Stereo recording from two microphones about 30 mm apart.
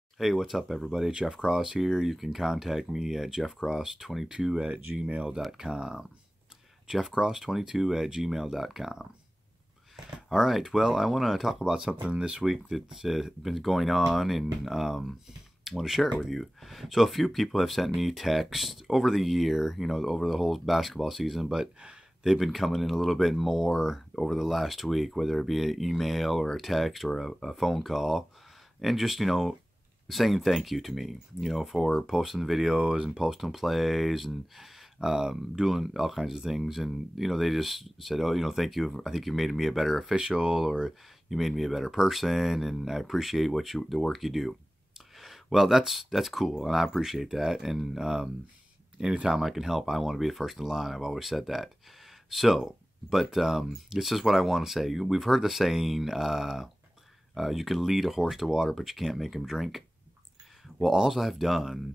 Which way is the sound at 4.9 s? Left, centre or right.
Right.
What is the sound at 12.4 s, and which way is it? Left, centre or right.
Speech, centre.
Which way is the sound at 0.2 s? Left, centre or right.
Centre.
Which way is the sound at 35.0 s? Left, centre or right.
Centre.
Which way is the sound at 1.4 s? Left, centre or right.
Right.